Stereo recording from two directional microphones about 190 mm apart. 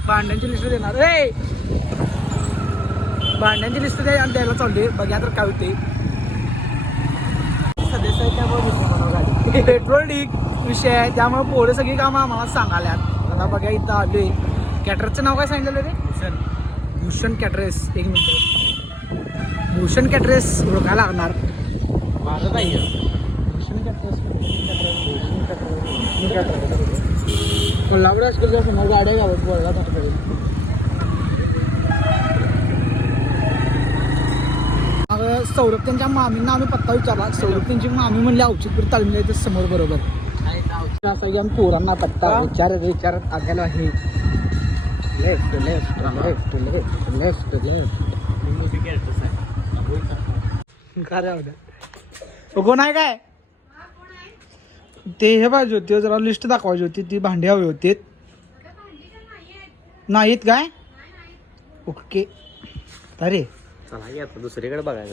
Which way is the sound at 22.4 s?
Centre (ahead or behind).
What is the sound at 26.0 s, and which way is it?
Speech, 10° right (ahead or behind).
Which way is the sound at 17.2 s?
10° right (ahead or behind).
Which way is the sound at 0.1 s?
10° right (ahead or behind).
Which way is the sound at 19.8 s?
10° right (ahead or behind).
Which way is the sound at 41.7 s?
30° right (ahead or behind).